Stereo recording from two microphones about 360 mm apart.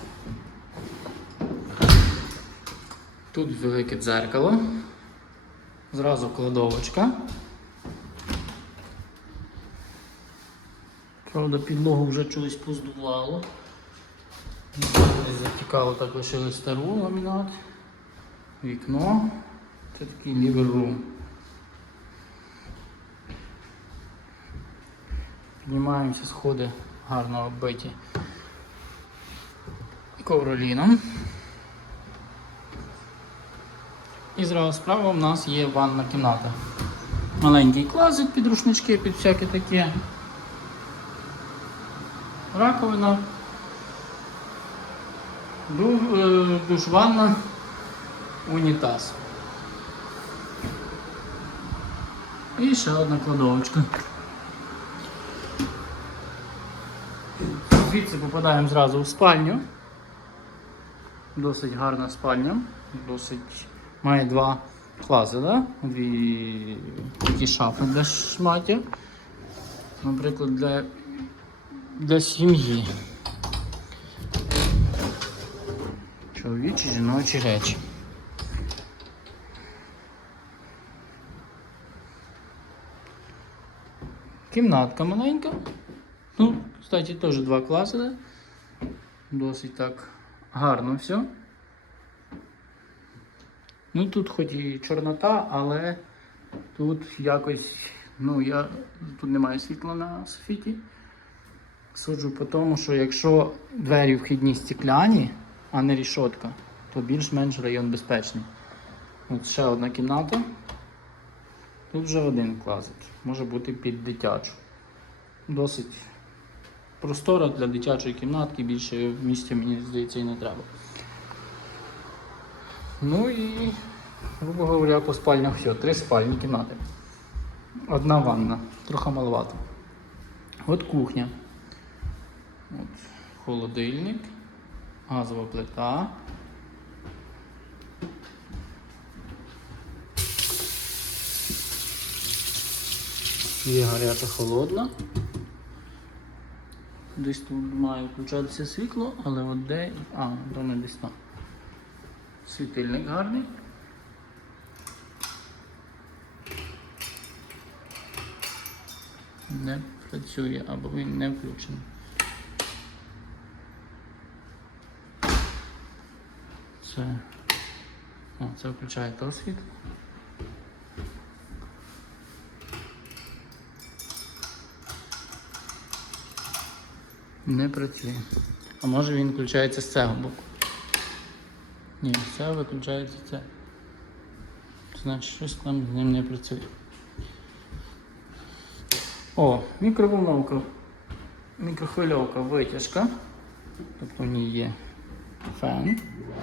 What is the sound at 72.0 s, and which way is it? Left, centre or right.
Speech, centre.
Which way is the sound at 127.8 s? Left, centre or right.
Centre.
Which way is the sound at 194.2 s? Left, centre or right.
Centre.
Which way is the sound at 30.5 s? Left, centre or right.
Right.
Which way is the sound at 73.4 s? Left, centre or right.
Right.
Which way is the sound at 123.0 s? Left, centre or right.
Centre.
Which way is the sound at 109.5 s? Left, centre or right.
Centre.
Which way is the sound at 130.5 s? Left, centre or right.
Centre.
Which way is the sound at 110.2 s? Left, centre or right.
Right.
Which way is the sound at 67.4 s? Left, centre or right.
Centre.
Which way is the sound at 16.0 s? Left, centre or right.
Centre.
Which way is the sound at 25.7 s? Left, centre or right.
Centre.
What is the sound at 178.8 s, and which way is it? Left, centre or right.
Speech, centre.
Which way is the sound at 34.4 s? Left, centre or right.
Centre.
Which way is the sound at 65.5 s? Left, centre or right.
Centre.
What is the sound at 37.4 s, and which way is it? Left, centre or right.
Speech, centre.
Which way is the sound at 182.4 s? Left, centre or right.
Centre.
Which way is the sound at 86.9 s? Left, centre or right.
Centre.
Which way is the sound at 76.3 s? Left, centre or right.
Centre.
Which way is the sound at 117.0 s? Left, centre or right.
Centre.